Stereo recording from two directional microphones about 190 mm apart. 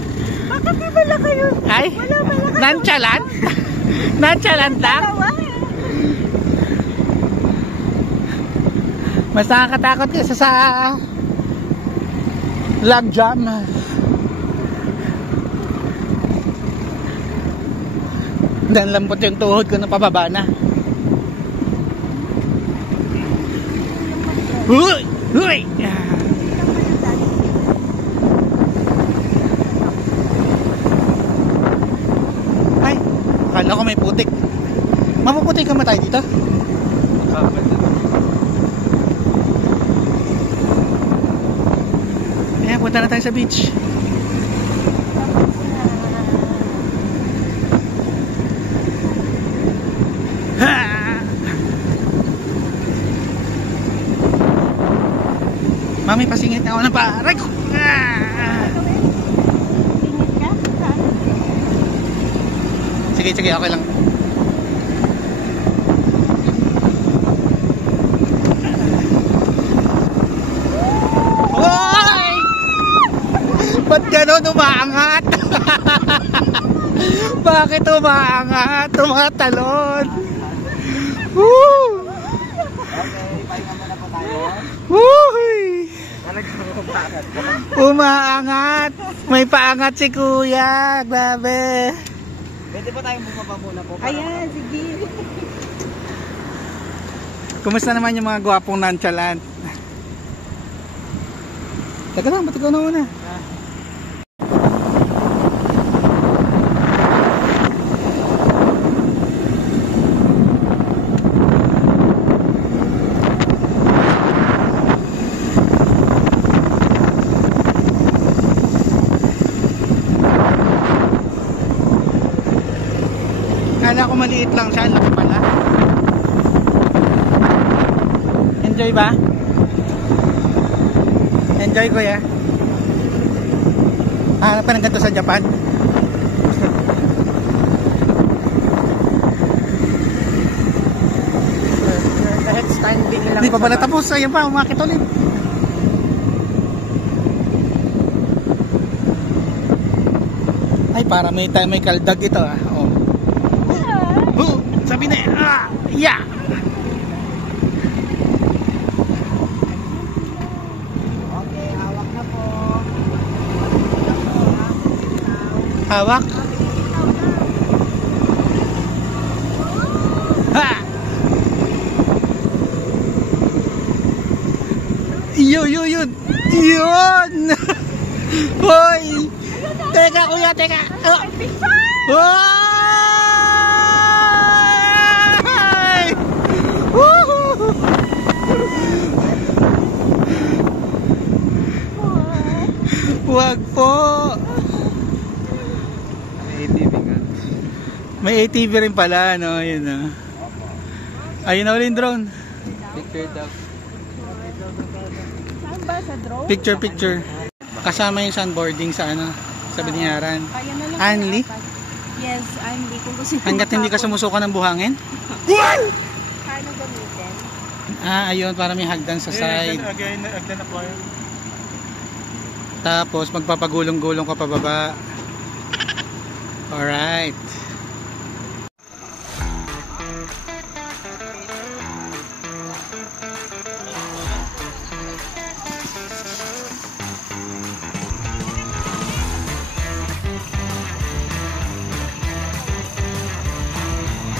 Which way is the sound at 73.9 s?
15° right (ahead or behind).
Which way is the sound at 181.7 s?
Centre (ahead or behind).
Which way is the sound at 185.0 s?
5° left (ahead or behind).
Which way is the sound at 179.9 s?
30° left (ahead or behind).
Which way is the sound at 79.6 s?
10° right (ahead or behind).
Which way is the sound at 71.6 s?
10° right (ahead or behind).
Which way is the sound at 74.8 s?
15° right (ahead or behind).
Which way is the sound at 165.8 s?
5° right (ahead or behind).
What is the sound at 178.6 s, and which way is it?
Speech, centre (ahead or behind).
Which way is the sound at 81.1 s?
15° right (ahead or behind).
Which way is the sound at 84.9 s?
10° right (ahead or behind).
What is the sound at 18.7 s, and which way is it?
Speech, 15° right (ahead or behind).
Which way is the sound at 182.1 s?
20° left (ahead or behind).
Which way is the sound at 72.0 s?
25° right (ahead or behind).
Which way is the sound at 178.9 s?
15° left (ahead or behind).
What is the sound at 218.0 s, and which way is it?
Speech, 5° right (ahead or behind).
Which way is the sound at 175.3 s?
Centre (ahead or behind).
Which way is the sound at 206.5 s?
10° left (ahead or behind).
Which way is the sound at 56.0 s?
5° right (ahead or behind).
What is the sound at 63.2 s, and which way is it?
Speech, centre (ahead or behind).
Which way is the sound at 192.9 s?
20° left (ahead or behind).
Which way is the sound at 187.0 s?
25° left (ahead or behind).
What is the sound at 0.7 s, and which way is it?
Speech, 10° left (ahead or behind).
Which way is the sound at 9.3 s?
10° right (ahead or behind).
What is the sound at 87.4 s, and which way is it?
Speech, 15° right (ahead or behind).